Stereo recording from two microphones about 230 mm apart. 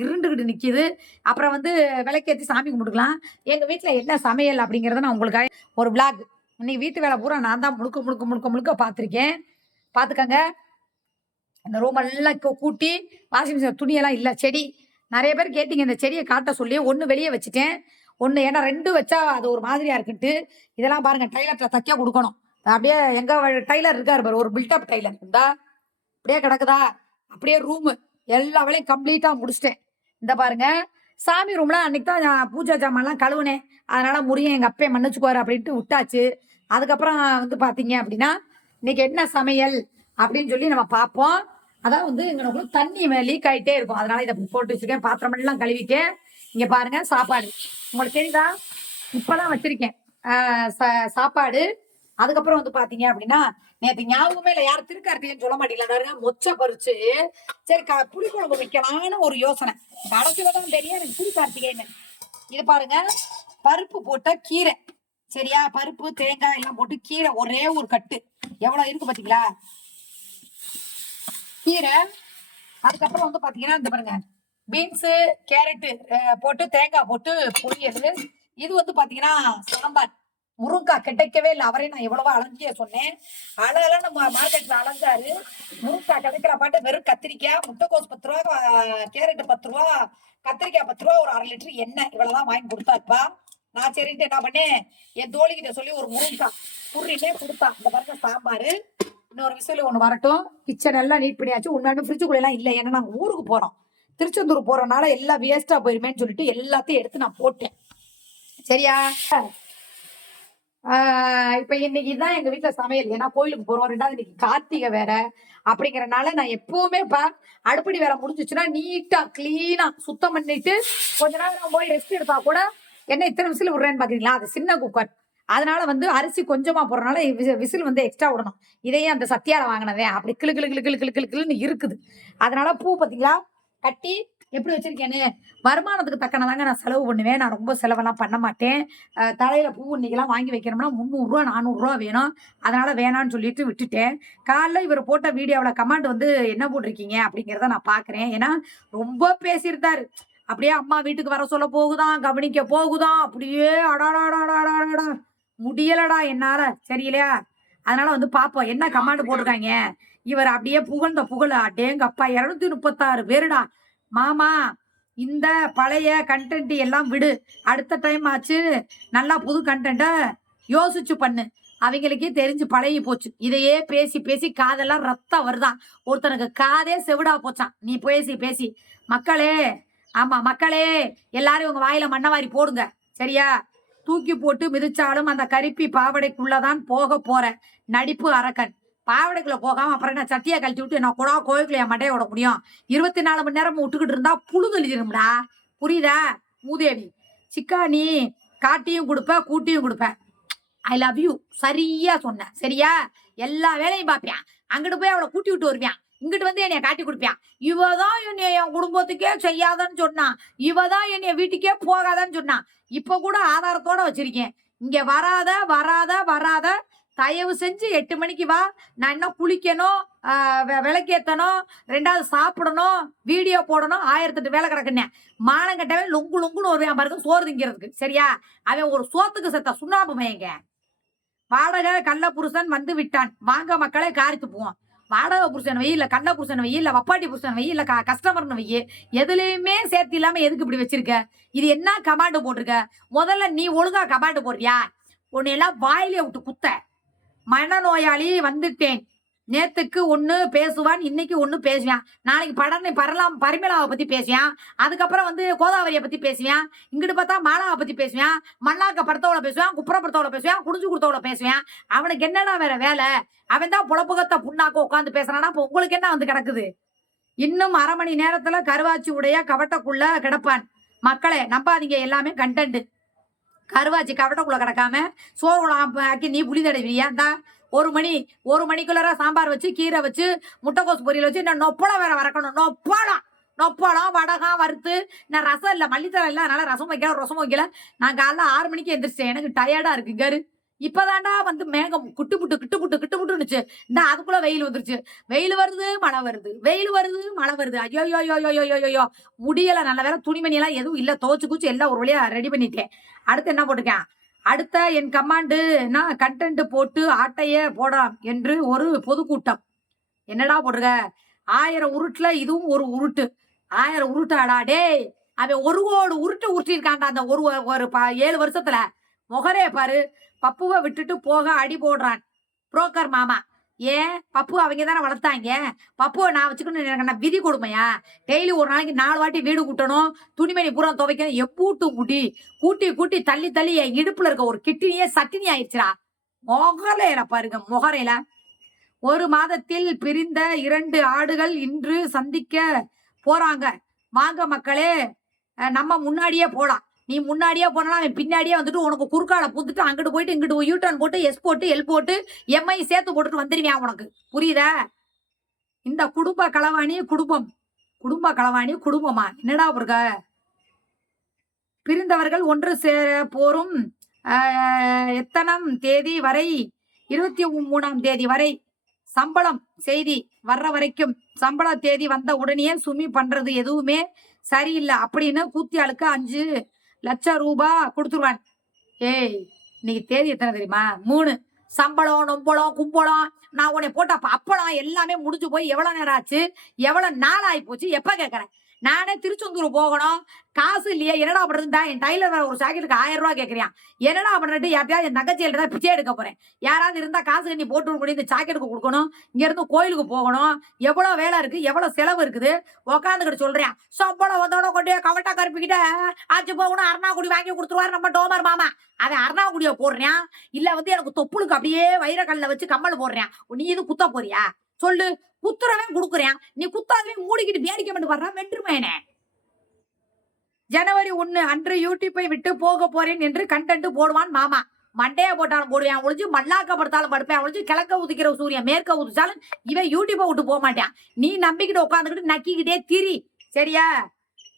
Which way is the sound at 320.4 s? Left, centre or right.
Centre.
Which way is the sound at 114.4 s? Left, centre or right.
Centre.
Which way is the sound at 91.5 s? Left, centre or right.
Left.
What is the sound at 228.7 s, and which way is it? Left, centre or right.
A woman's voice, centre.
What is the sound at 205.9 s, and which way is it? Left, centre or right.
Speech, centre.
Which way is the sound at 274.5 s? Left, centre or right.
Centre.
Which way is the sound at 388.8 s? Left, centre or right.
Centre.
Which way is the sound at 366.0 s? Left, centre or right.
Centre.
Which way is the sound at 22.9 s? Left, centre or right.
Centre.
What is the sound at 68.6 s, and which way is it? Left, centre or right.
A woman's voice, left.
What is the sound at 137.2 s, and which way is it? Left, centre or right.
Speech, centre.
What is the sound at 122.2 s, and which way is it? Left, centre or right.
A woman's voice, centre.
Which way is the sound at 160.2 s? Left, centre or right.
Centre.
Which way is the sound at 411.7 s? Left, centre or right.
Centre.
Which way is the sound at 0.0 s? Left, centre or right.
Centre.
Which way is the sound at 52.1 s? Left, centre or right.
Centre.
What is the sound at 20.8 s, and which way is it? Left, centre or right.
Speech, centre.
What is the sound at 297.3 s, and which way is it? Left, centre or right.
Speech, centre.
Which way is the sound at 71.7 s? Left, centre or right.
Left.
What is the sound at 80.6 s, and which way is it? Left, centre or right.
A woman's voice, centre.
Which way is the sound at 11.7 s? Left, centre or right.
Centre.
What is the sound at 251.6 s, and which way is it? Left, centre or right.
A woman's voice, centre.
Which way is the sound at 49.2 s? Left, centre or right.
Centre.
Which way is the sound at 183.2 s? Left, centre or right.
Centre.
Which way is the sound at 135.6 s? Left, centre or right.
Centre.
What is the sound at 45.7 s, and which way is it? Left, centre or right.
A woman's voice, centre.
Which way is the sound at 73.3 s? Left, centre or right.
Left.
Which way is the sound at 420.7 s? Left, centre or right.
Centre.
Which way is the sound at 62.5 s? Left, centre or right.
Left.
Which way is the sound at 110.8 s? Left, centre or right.
Centre.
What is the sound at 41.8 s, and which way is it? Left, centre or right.
A woman's voice, centre.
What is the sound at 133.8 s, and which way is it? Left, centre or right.
A woman's voice, left.